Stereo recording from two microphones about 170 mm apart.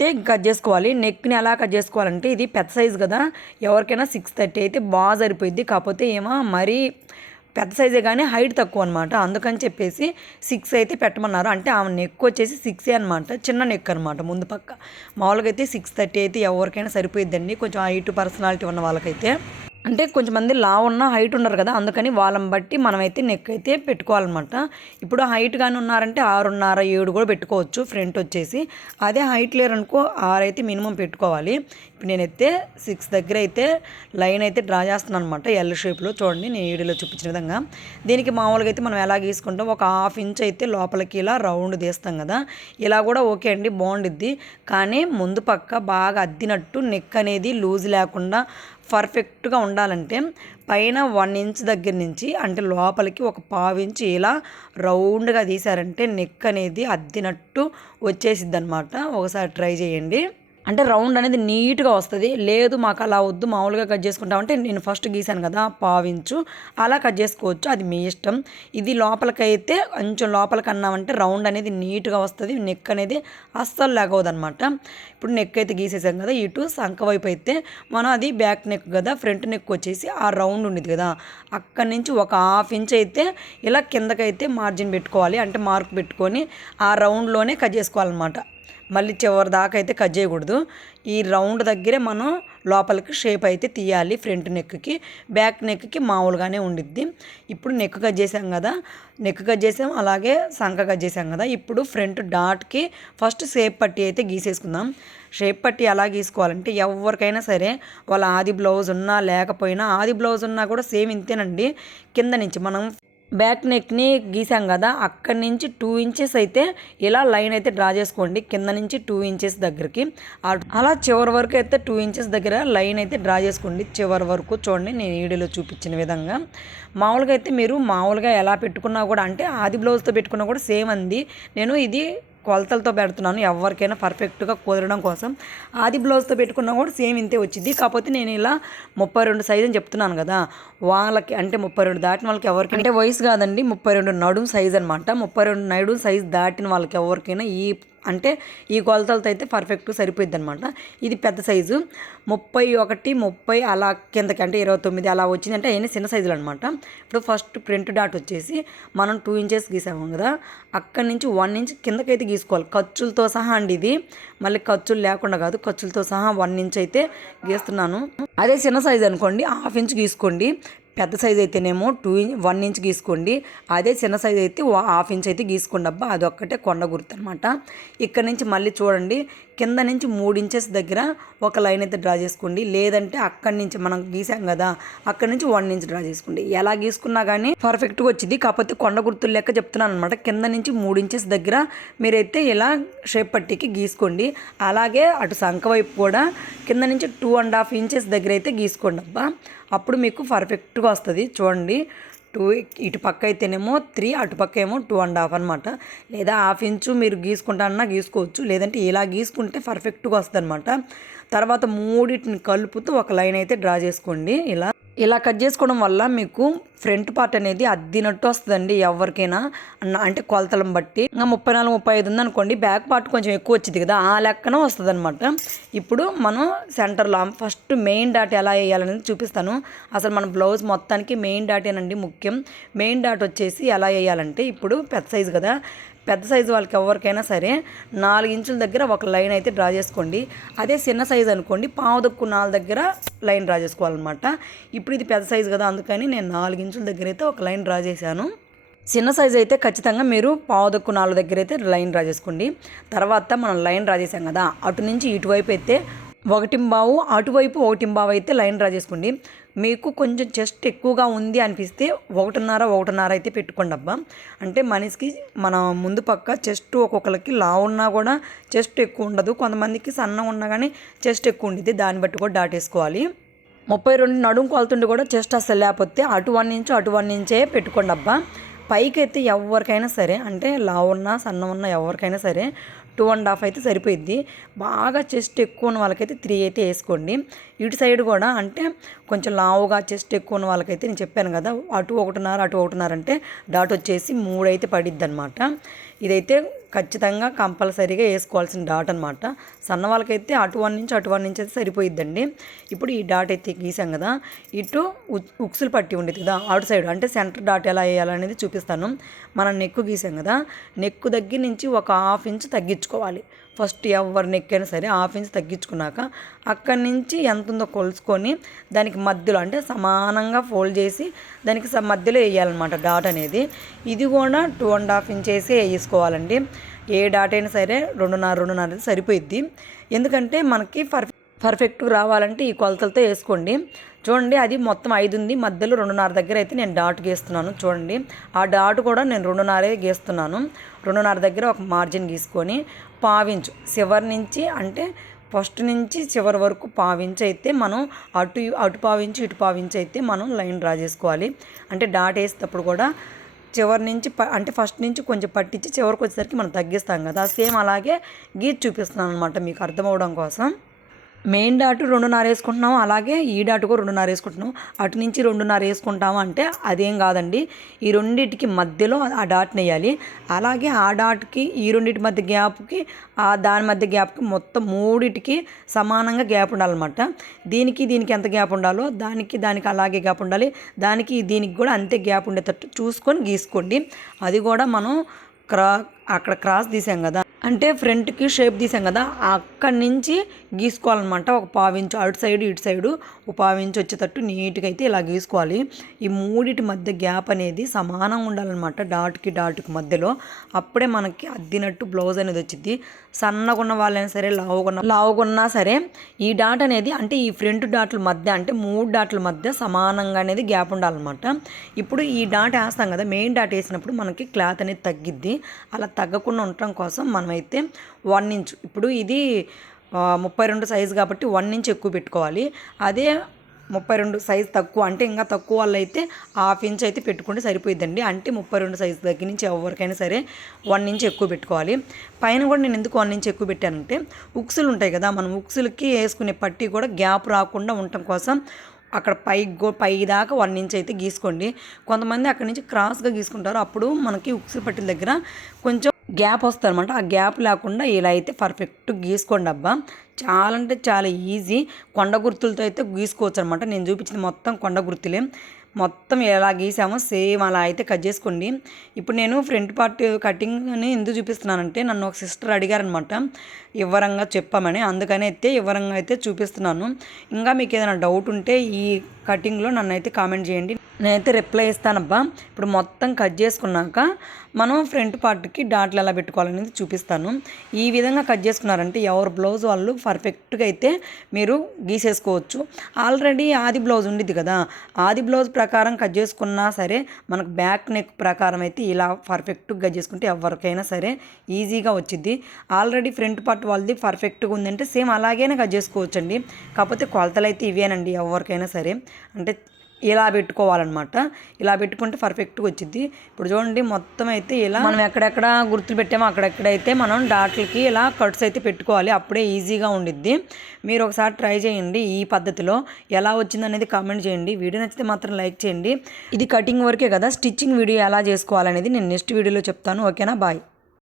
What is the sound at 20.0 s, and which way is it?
A woman's voice, 15° right (ahead or behind).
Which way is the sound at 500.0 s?
10° right (ahead or behind).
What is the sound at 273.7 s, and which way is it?
A man's voice, 20° right (ahead or behind).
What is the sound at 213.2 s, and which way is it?
Speech, 15° right (ahead or behind).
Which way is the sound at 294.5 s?
10° right (ahead or behind).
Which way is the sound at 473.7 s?
10° right (ahead or behind).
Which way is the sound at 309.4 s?
20° right (ahead or behind).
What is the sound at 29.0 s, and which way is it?
Speech, 15° right (ahead or behind).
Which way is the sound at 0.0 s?
15° right (ahead or behind).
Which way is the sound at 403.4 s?
10° right (ahead or behind).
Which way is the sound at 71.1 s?
5° right (ahead or behind).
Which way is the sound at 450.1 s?
10° right (ahead or behind).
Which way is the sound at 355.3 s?
15° right (ahead or behind).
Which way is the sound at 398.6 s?
15° right (ahead or behind).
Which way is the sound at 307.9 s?
10° right (ahead or behind).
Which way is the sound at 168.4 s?
15° right (ahead or behind).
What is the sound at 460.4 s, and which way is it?
A woman's voice, 5° left (ahead or behind).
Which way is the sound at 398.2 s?
Centre (ahead or behind).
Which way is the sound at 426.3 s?
10° right (ahead or behind).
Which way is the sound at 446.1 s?
20° right (ahead or behind).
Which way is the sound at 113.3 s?
20° right (ahead or behind).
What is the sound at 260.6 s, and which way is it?
A woman's voice, 15° right (ahead or behind).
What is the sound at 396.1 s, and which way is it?
Speech, centre (ahead or behind).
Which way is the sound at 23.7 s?
10° right (ahead or behind).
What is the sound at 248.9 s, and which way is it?
A woman's voice, 20° right (ahead or behind).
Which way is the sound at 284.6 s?
15° right (ahead or behind).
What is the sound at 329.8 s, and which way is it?
A woman's voice, 15° right (ahead or behind).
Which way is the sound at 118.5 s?
10° right (ahead or behind).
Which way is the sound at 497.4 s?
10° right (ahead or behind).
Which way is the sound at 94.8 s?
Centre (ahead or behind).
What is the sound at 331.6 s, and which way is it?
Speech, 15° right (ahead or behind).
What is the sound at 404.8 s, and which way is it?
A woman's voice, 20° right (ahead or behind).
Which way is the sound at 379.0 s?
10° right (ahead or behind).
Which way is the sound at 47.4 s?
Centre (ahead or behind).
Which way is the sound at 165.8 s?
10° right (ahead or behind).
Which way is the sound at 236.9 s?
10° right (ahead or behind).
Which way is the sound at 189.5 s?
15° right (ahead or behind).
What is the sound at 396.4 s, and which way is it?
Speech, 15° right (ahead or behind).